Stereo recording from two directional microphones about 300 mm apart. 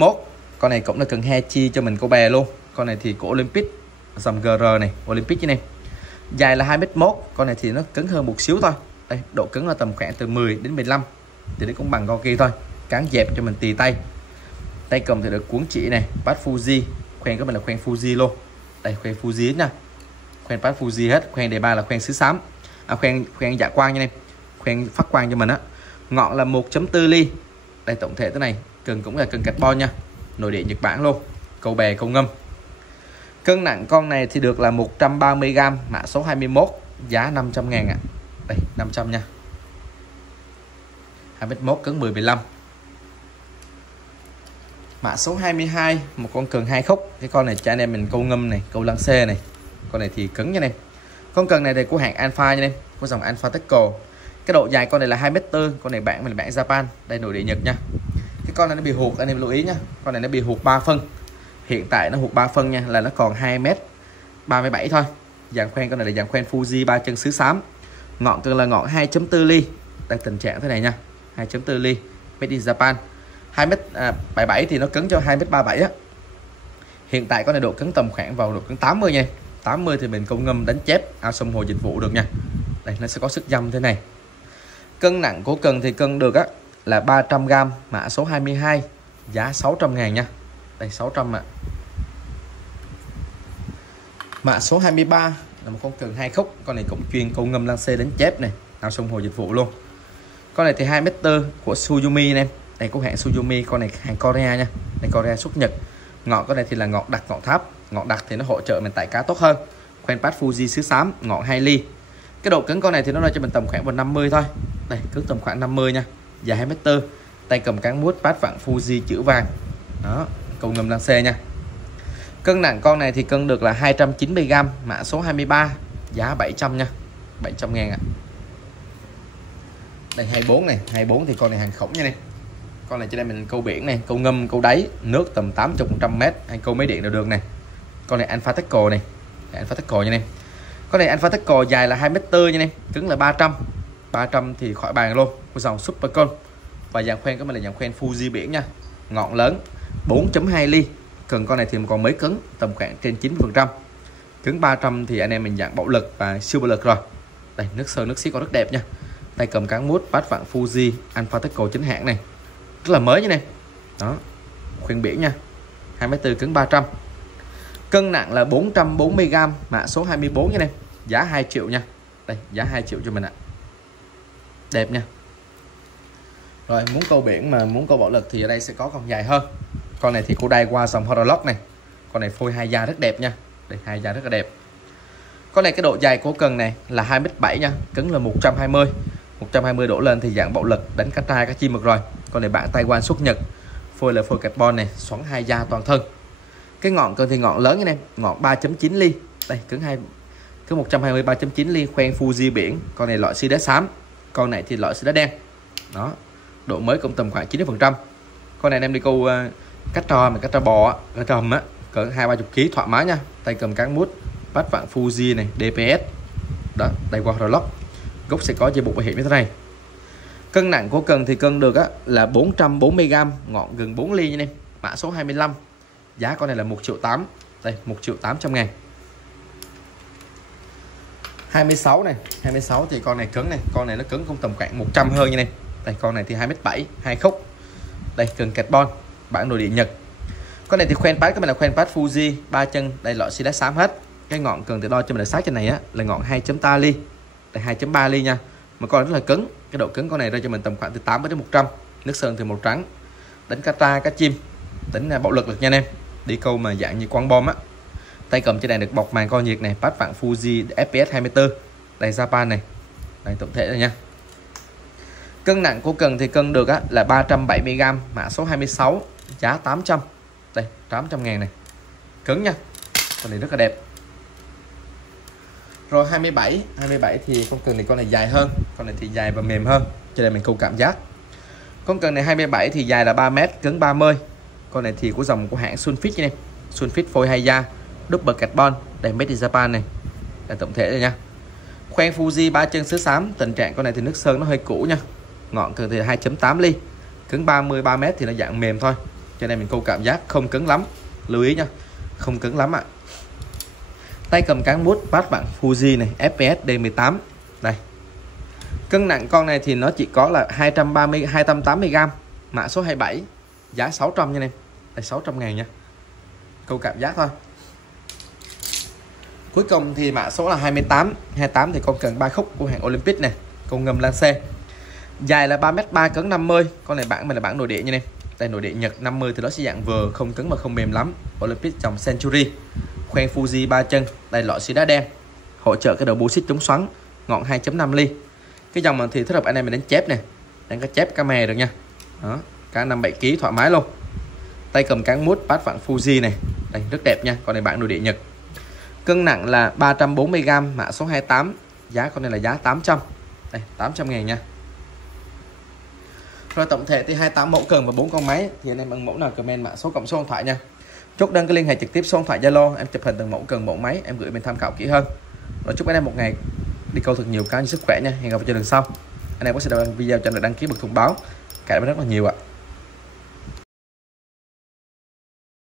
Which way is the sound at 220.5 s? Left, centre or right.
Centre.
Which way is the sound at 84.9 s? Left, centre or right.
Centre.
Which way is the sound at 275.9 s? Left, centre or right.
Centre.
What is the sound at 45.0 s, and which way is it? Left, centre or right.
Speech, centre.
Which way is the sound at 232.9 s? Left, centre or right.
Centre.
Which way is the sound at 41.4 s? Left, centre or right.
Centre.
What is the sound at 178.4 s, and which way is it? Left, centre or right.
Speech, centre.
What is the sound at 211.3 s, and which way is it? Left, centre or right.
Speech, centre.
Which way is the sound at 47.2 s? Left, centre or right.
Centre.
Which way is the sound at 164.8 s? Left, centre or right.
Centre.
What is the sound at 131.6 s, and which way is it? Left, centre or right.
Speech, centre.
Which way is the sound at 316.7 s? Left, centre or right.
Centre.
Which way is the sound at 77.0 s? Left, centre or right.
Centre.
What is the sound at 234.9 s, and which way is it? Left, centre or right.
Speech, centre.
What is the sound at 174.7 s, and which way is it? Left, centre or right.
Speech, centre.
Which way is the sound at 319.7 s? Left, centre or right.
Centre.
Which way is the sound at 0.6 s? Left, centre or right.
Centre.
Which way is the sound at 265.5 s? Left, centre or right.
Centre.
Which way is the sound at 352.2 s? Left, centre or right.
Centre.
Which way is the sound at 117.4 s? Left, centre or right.
Centre.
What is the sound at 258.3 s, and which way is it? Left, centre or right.
Speech, centre.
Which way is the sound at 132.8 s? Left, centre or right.
Centre.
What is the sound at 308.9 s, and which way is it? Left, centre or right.
Speech, centre.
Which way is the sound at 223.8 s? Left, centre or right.
Centre.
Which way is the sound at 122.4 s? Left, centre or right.
Centre.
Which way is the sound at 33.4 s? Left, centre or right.
Centre.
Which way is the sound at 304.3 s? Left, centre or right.
Centre.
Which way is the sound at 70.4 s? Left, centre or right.
Centre.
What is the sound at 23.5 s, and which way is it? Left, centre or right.
Speech, centre.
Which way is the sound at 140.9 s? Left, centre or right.
Centre.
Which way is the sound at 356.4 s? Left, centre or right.
Centre.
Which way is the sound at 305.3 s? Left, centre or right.
Centre.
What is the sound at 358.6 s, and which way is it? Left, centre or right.
Speech, centre.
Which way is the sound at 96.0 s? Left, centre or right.
Centre.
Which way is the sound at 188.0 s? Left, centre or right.
Centre.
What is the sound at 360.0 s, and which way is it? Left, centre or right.
A man's voice, centre.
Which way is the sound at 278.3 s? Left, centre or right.
Centre.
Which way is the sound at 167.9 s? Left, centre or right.
Centre.